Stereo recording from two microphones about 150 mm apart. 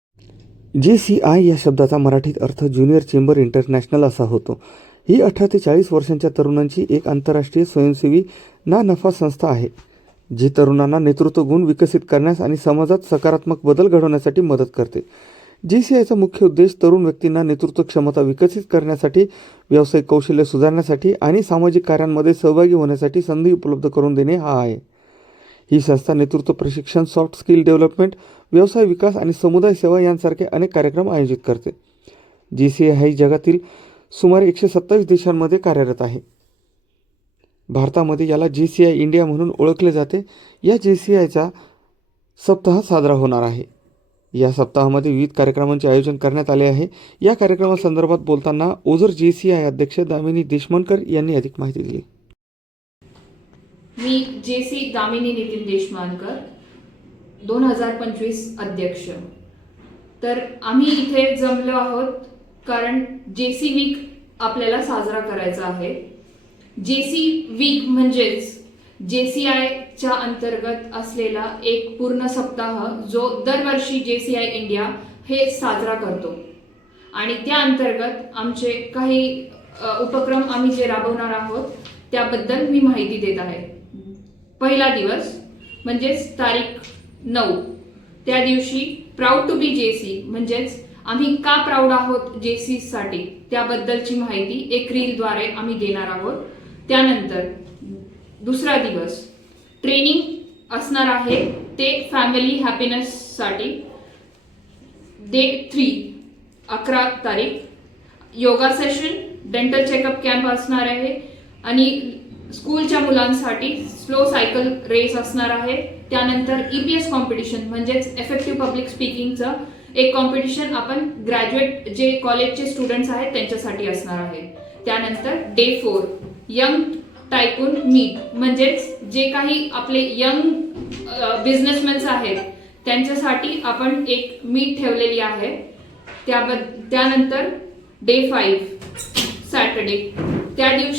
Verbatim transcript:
जे C I या शब्दाचा मराठीत अर्थ ज्युनियर चेंबर इंटरनॅशनल असा होतो. ही अठरा ते चाळीस वर्षांच्या तरुणांची एक आंतरराष्ट्रीय स्वयंसेवी ना नफा संस्था आहे, जी तरुणांना नेतृत्व गुण विकसित करण्यास आणि समाजात सकारात्मक बदल घडवण्यासाठी मदत करते. जे सी आयचा मुख्य उद्देश तरुण व्यक्तींना नेतृत्व क्षमता विकसित करण्यासाठी, व्यावसायिक कौशल्य सुधारण्यासाठी आणि सामाजिक कार्यांमध्ये सहभागी होण्यासाठी संधी उपलब्ध करून देणे हा आहे. ही संस्था नेतृत्व प्रशिक्षण, सॉफ्ट स्किल डेव्हलपमेंट, व्यवसाय विकास आणि समुदाय सेवा यांसारखे अनेक कार्यक्रम आयोजित करते. जे सी आय ही जगातील सुमारे एकशे सत्तावीस देशांमध्ये कार्यरत आहे. भारतामध्ये याला जे सी आय इंडिया म्हणून ओळखले जाते. या जे सी आयचा सप्ताह साजरा होणार आहे. या सप्ताहामध्ये विविध कार्यक्रमांचे आयोजन करण्यात आले आहे. या कार्यक्रमासंदर्भात बोलताना ओझर जे सी आय अध्यक्ष दामिनी देशमुखकर यांनी अधिक माहिती दिली. मी जे सी दामिनी नितीन देशमुखकर, दोन हजार पंचवीस अध्यक्ष. तर आम्ही इथे जमलो आहोत कारण जे सी वीक आपल्याला साजरा करायचा आहे. जे सी वीक म्हणजेच जे सी आयच्या अंतर्गत असलेला एक पूर्ण सप्ताह जो दरवर्षी जे सी आय इंडिया हे साजरा करतो. आणि त्या अंतर्गत आमचे काही उपक्रम आम्ही जे राबवणार आहोत त्याबद्दल मी माहिती देत आहे. पहिला दिवस म्हणजेच तारीख नऊ, त्या दिवशी proud to B J C म्हणजेच आम्ही का प्राऊड आहोत जे सी साठी त्याबद्दलची माहिती एक रीलद्वारे आम्ही देणार आहोत. त्यानंतर दुसरा दिवस ट्रेनिंग असणार आहे, ते फॅमिली हॅपीनेससाठी. डे थ्री अकरा तारीख yoga session, dental checkup camp असणार आहे आणि स्कूलच्या मुलांसाठी स्लो सायकल रेस असणार आहे. त्यानंतर ई पी एस कॉम्पिटिशन म्हणजेच इफेक्टिव्ह पब्लिक स्पीकिंगचं एक कॉम्पिटिशन आपण ग्रॅज्युएट जे कॉलेजचे स्टुडंट्स आहेत त्यांच्यासाठी असणार आहे. त्यानंतर day for young tycoon meet म्हणजेच जे काही आपले यंग बिझनेसमॅन्स आहेत त्यांच्यासाठी आपण एक मीट ठेवलेली आहे. त्याबद्दल त्यानंतर डे फाईव्ह सॅटर्डे, त्या दिवशी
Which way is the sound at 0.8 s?
15° right (ahead or behind).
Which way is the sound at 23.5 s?
25° right (ahead or behind).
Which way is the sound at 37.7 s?
40° right (ahead or behind).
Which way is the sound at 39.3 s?
30° right (ahead or behind).